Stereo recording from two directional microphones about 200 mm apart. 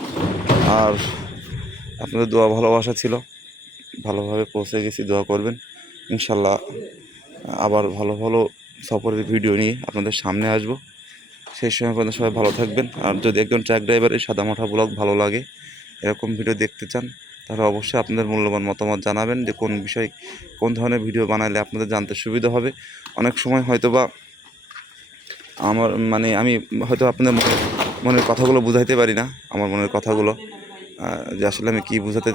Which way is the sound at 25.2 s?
25° right (ahead or behind).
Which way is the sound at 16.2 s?
15° right (ahead or behind).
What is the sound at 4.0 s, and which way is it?
A man's voice, 20° right (ahead or behind).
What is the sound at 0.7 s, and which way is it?
A man's voice, 25° right (ahead or behind).